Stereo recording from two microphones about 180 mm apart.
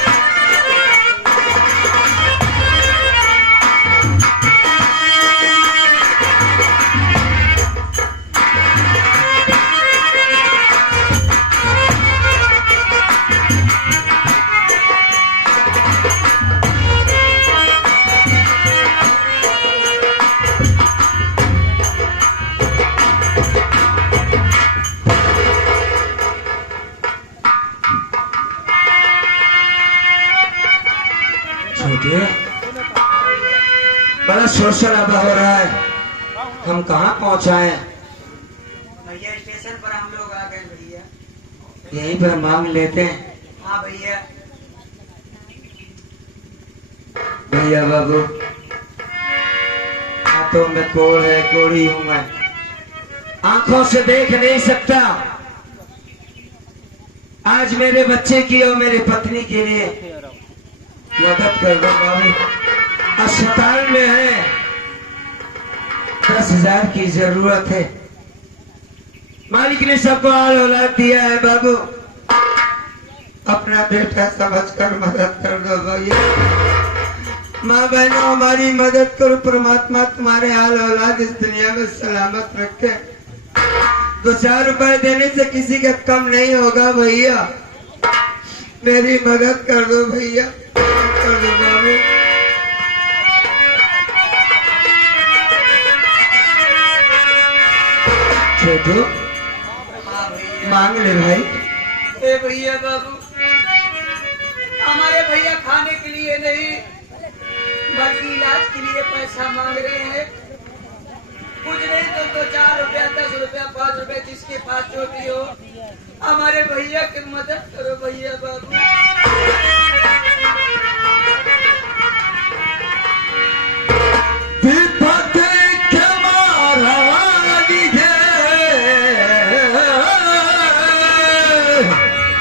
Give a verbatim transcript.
बड़ा शोर शराबा हो रहा है, हम कहाँ पहुँचाए? भैया स्टेशन पर हम लोग आ गए भैया, यहीं पर मांग लेते हैं। हाँ भैया। भैया बाबू हाथों में कोड़ है, कोड़ी हूँ मैं, आंखों से देख नहीं सकता। आज मेरे बच्चे की और मेरी पत्नी के लिए मदद कर दो बाबू, अस्पताल में है, दस हजार की जरूरत है। मालिक ने सबको आल औलाद दिया है बाबू, अपना बेटा समझकर मदद कर दो भैया। माँ बहनों हमारी मदद करो, परमात्मा तुम्हारे आल औलाद इस दुनिया में सलामत रखे। दो चार रुपए देने से किसी का कम नहीं होगा भैया, मेरी मदद कर दो भैया, कर दो बाबू। छोटू मांग ले भाई। ए भैया बाबू, हमारे भैया खाने के लिए नहीं बल्कि इलाज के लिए पैसा मांग रहे हैं। कुछ नहीं तो दो चार रुपया, दस रुपया, पाँच रुपया, जिसके पास जो भी हो, हमारे भैया की मदद करो भैया बाबू।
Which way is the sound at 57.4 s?
35° right (ahead or behind).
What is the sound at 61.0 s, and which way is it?
Speech, 35° right (ahead or behind).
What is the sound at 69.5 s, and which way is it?
A man's voice, 35° right (ahead or behind).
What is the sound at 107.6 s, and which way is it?
Music, 35° right (ahead or behind).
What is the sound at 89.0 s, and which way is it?
Speech, 30° right (ahead or behind).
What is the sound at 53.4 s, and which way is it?
Music, 35° right (ahead or behind).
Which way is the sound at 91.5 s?
35° right (ahead or behind).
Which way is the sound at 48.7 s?
40° right (ahead or behind).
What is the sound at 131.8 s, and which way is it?
Music, 40° right (ahead or behind).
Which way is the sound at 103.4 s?
35° right (ahead or behind).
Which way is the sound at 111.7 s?
40° right (ahead or behind).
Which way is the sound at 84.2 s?
35° right (ahead or behind).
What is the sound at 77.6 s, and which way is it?
A man's voice, 30° right (ahead or behind).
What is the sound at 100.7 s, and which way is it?
Speech, 35° right (ahead or behind).